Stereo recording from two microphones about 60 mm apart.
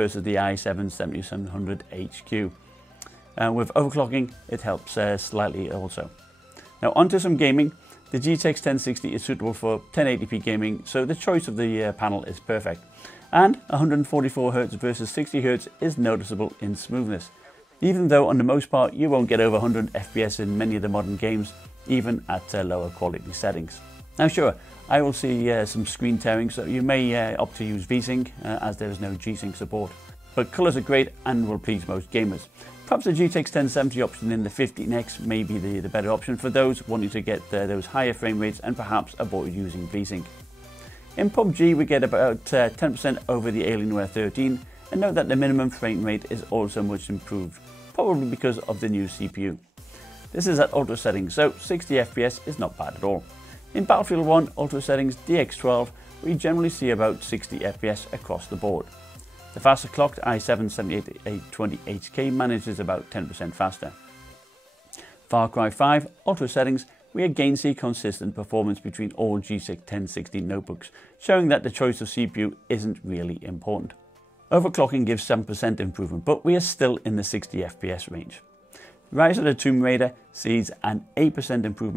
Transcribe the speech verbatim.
versus the i seven seventy-seven hundred H Q. Uh, with overclocking, it helps uh, slightly also. Now onto some gaming. The G T X ten sixty is suitable for ten eighty p gaming, so the choice of the uh, panel is perfect. And one hundred forty-four hertz versus sixty hertz is noticeable in smoothness. Even though on the most part you won't get over one hundred F P S in many of the modern games, even at uh, lower quality settings. Now sure, I will see uh, some screen tearing, so you may uh, opt to use V-Sync uh, as there is no G-Sync support. But colours are great and will please most gamers. Perhaps the G T X ten seventy option in the fifteen X may be the, the better option for those wanting to get uh, those higher frame rates and perhaps avoid using V-Sync. In P U B G we get about uh, ten percent over the Alienware thirteen, and note that the minimum frame rate is also much improved, probably because of the new C P U. This is at auto settings, so sixty F P S is not bad at all. In Battlefield one auto settings D X twelve we generally see about sixty F P S across the board. The faster clocked i seven seventy-eight eight twenty H K manages about ten percent faster. Far Cry five auto settings we again see consistent performance between all G T X ten sixty notebooks, showing that the choice of C P U isn't really important. Overclocking gives seven percent improvement, but we are still in the sixty F P S range. Rise of the Tomb Raider sees an eight percent improvement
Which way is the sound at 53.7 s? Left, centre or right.
Left.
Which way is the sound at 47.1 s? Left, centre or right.
Centre.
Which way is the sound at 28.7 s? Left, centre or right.
Left.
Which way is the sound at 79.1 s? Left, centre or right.
Left.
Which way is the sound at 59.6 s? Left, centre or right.
Left.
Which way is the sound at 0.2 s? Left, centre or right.
Left.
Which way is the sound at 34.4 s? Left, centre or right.
Left.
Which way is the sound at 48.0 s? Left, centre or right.
Left.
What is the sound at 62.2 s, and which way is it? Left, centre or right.
Speech, left.